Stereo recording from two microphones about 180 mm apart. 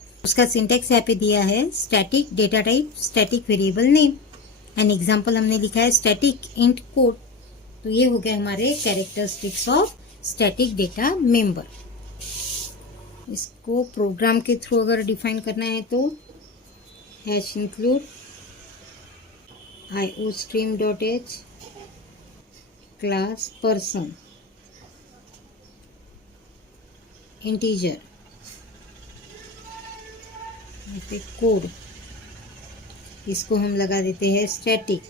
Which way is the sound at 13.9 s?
50° left (ahead or behind).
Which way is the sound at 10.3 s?
60° left (ahead or behind).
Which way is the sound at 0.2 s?
70° left (ahead or behind).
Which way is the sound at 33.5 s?
65° left (ahead or behind).